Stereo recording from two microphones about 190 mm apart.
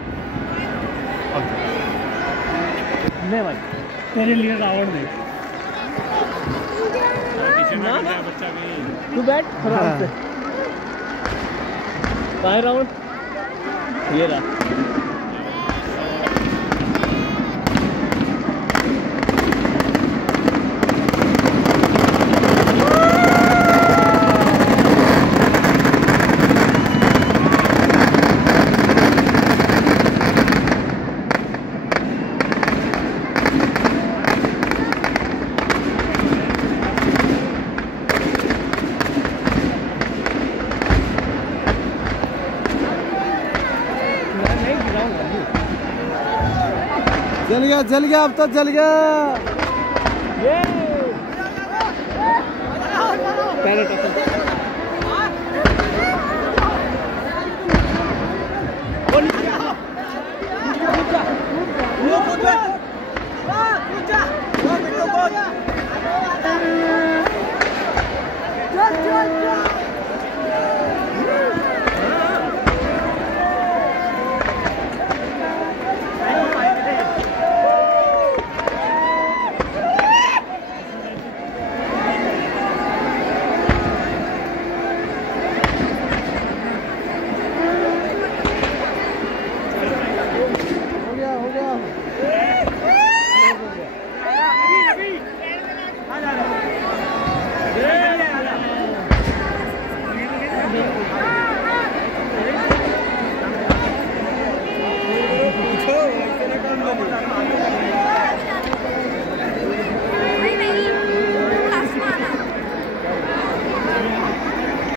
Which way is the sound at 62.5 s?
25° right (ahead or behind).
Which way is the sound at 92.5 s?
60° right (ahead or behind).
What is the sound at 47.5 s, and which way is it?
Speech, 30° left (ahead or behind).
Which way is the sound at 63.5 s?
15° right (ahead or behind).